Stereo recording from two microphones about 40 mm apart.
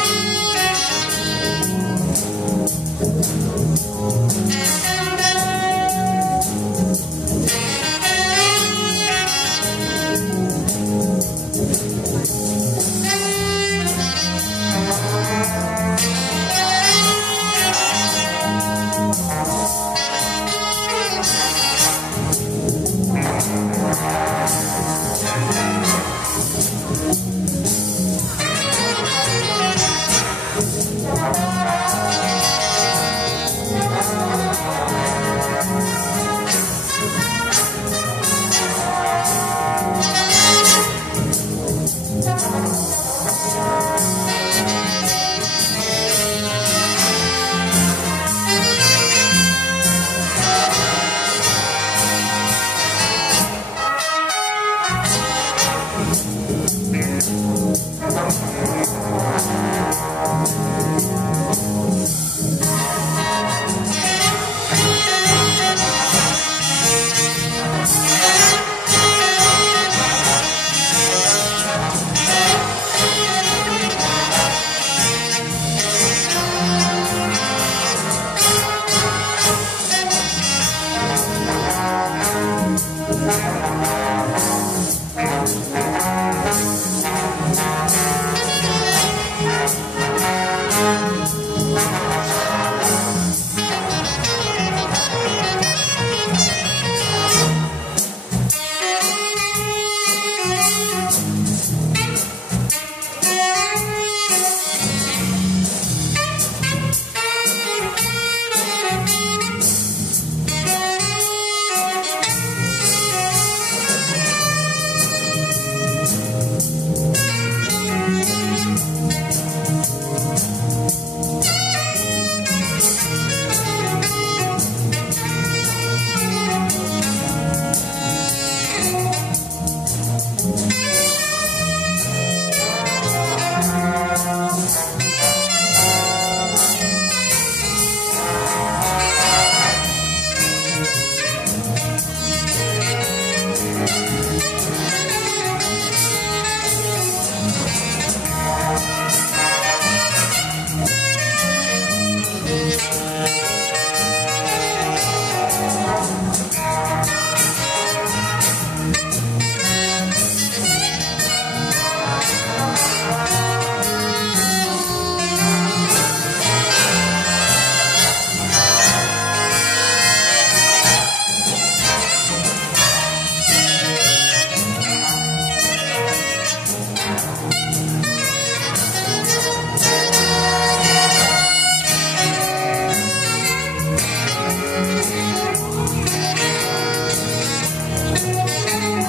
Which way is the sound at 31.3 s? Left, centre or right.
Centre.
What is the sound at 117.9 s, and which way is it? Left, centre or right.
Music, centre.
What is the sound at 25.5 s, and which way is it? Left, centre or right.
Music, centre.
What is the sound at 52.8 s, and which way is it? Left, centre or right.
Music, right.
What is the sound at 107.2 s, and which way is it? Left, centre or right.
Music, centre.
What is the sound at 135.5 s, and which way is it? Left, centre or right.
Music, right.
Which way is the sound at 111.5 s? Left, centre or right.
Centre.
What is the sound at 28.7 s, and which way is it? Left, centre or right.
Music, right.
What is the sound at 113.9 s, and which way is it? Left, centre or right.
Bagpipes, right.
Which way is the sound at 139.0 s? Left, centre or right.
Right.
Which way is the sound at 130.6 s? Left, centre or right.
Centre.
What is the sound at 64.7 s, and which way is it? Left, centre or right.
Music, right.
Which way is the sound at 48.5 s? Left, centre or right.
Centre.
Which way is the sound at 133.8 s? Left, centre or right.
Centre.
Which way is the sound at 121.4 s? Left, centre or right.
Right.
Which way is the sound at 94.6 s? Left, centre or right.
Right.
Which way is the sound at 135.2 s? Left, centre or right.
Centre.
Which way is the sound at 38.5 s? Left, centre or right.
Centre.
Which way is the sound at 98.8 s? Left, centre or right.
Right.